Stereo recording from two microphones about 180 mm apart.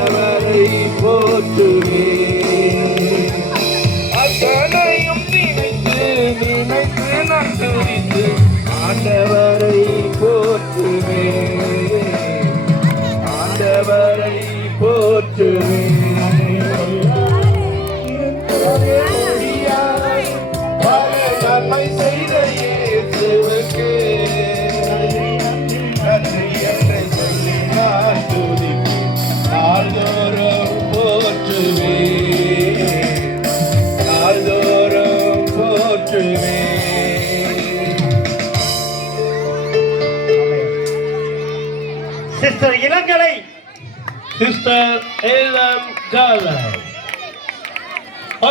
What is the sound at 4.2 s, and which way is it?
Music, 60° right (ahead or behind).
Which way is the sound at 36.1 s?
45° right (ahead or behind).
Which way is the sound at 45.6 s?
30° left (ahead or behind).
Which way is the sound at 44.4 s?
35° left (ahead or behind).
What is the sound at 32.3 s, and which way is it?
Music, 35° right (ahead or behind).